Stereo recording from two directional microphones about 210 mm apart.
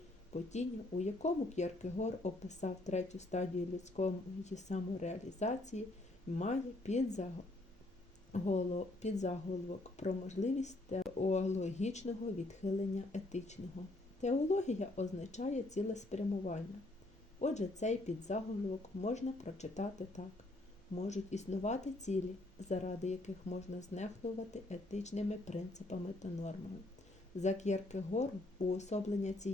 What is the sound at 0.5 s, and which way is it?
Speech, 35° left (ahead or behind).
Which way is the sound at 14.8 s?
35° left (ahead or behind).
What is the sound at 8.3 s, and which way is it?
Speech, 35° left (ahead or behind).